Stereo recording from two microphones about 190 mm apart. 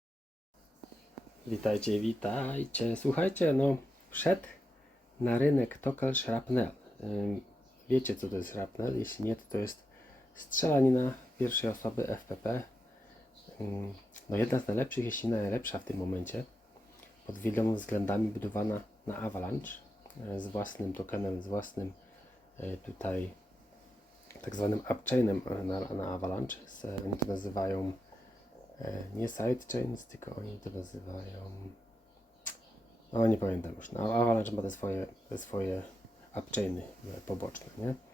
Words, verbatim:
Witajcie, witajcie. Słuchajcie, no wszedł na rynek Tokel Shrapnel. Wiecie, co to jest Shrapnel? Jeśli nie, to to jest strzelanina pierwszej osoby F P P. No jedna z najlepszych, jeśli nie najlepsza w tym momencie. Pod wieloma względami budowana na Avalanche. Z własnym tokenem, z własnym tutaj tak zwanym upchainem na, na Avalanche. Oni to nazywają nie sidechains, tylko oni to nazywają, no nie pamiętam już, no, Avalanche ma te swoje, te swoje upchainy poboczne, nie?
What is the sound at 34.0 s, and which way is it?
Speech, 10° left (ahead or behind).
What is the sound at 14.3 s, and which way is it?
Speech, 10° left (ahead or behind).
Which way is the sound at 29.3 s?
15° left (ahead or behind).